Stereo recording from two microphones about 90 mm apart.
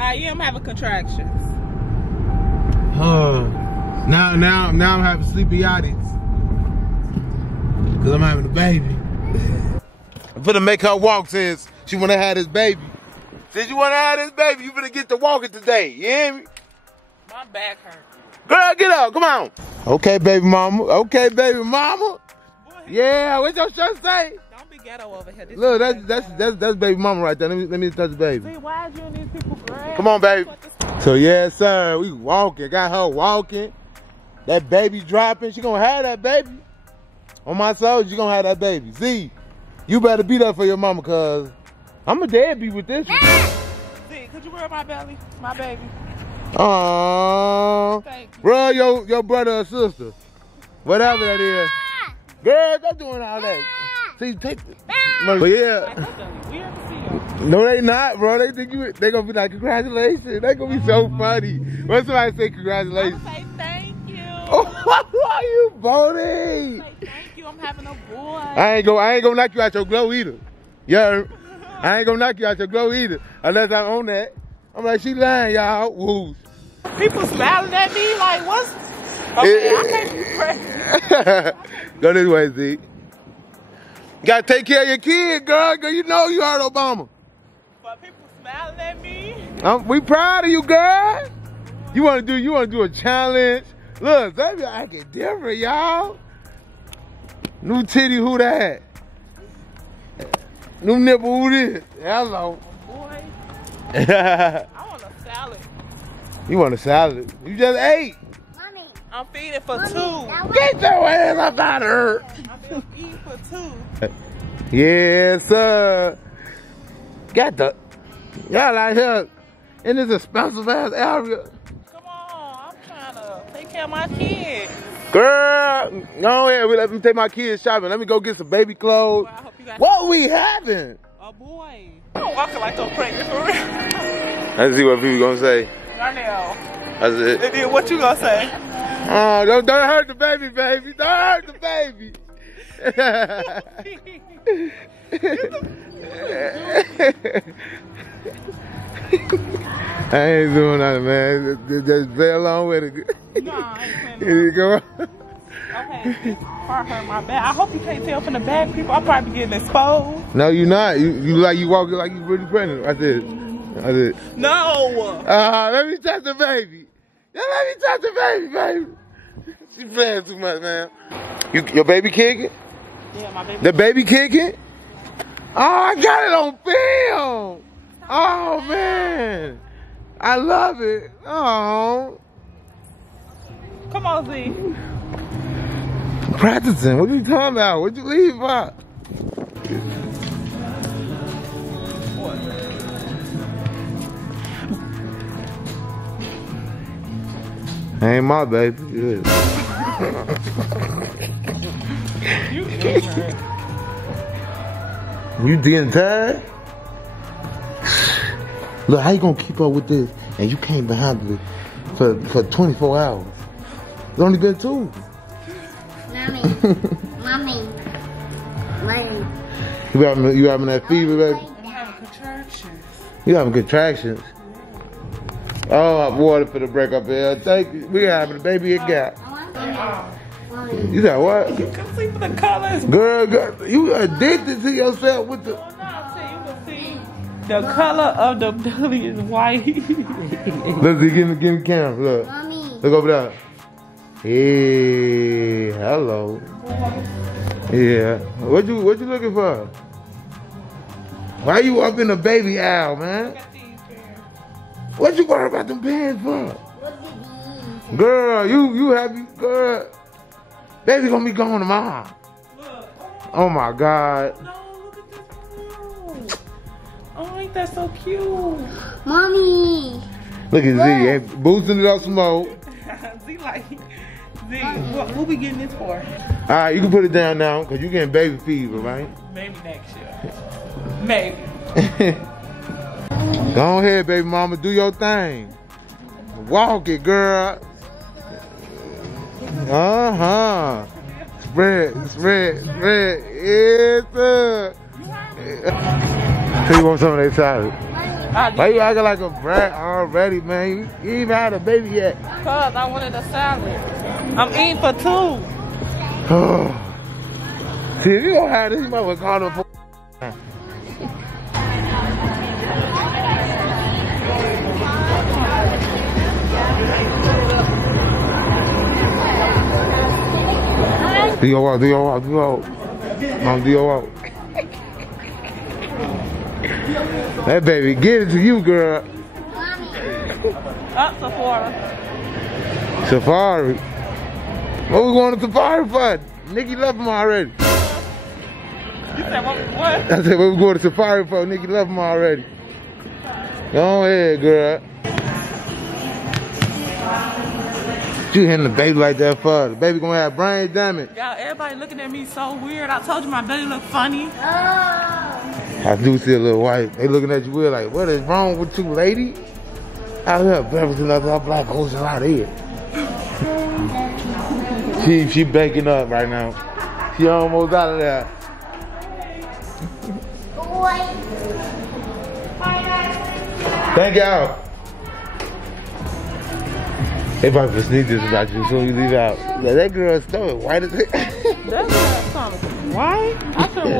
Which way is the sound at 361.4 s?
25° left (ahead or behind).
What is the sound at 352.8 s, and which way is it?
Speech, centre (ahead or behind).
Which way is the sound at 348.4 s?
20° left (ahead or behind).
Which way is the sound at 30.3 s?
15° left (ahead or behind).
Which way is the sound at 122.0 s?
5° right (ahead or behind).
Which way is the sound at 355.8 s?
20° right (ahead or behind).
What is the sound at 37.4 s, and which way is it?
Speech, 20° left (ahead or behind).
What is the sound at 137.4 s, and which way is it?
Speech, 15° left (ahead or behind).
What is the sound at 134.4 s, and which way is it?
A man's voice, 20° right (ahead or behind).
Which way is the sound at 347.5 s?
20° left (ahead or behind).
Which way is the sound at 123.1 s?
10° left (ahead or behind).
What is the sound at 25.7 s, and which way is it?
Speech, 15° left (ahead or behind).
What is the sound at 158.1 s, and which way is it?
Speech, 15° left (ahead or behind).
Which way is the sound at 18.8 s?
15° right (ahead or behind).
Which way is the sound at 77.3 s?
10° left (ahead or behind).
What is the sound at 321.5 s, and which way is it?
A man's voice, 5° right (ahead or behind).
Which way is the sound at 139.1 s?
15° left (ahead or behind).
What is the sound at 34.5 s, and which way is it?
Speech, 30° left (ahead or behind).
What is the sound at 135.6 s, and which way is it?
Speech, 20° left (ahead or behind).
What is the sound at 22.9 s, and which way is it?
Speech, 20° left (ahead or behind).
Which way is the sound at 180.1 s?
15° left (ahead or behind).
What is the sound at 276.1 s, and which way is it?
A man's voice, 20° left (ahead or behind).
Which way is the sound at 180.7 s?
15° left (ahead or behind).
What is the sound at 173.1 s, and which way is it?
A man's voice, 20° right (ahead or behind).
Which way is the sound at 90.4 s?
15° right (ahead or behind).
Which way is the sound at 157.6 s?
15° left (ahead or behind).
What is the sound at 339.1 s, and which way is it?
A man's voice, 20° right (ahead or behind).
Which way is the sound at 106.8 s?
10° right (ahead or behind).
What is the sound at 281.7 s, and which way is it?
A man's voice, 15° left (ahead or behind).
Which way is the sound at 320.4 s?
20° right (ahead or behind).